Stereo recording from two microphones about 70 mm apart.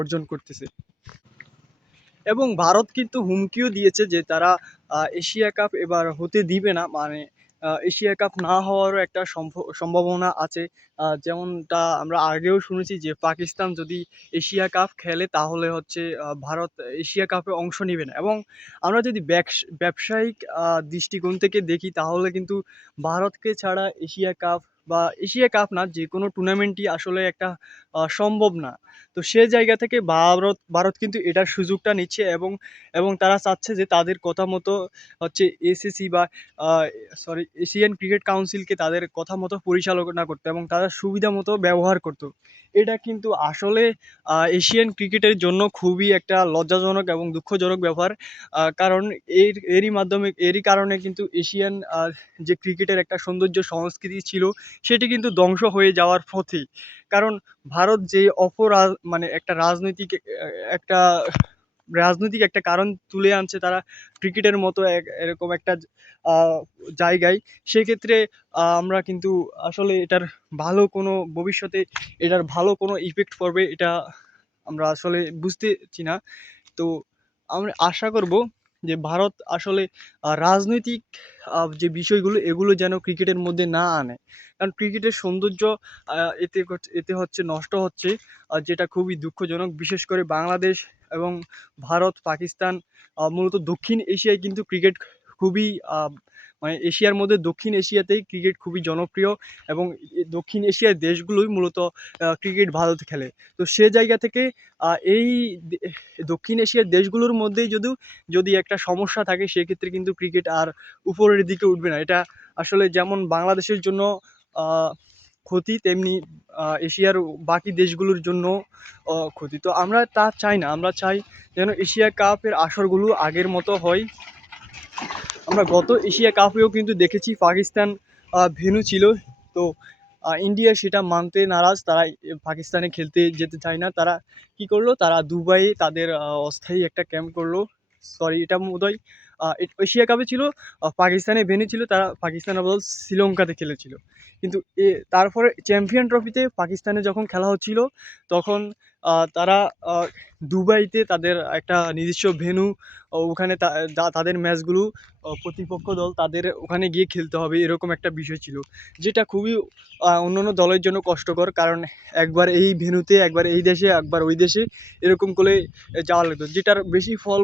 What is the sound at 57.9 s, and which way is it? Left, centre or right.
Speech, right.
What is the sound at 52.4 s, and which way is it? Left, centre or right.
Speech, right.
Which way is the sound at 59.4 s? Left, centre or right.
Centre.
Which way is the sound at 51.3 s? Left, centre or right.
Right.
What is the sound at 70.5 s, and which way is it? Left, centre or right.
Speech, centre.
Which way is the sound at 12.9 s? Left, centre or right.
Centre.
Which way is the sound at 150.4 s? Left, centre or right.
Right.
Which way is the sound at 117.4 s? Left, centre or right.
Right.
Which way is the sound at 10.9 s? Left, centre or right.
Right.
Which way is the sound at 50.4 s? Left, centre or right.
Right.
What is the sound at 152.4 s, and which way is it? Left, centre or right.
Speech, right.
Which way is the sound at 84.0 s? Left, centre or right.
Right.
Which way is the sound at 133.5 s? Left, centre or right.
Right.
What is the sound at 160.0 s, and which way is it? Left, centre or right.
Speech, right.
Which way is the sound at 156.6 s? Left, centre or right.
Right.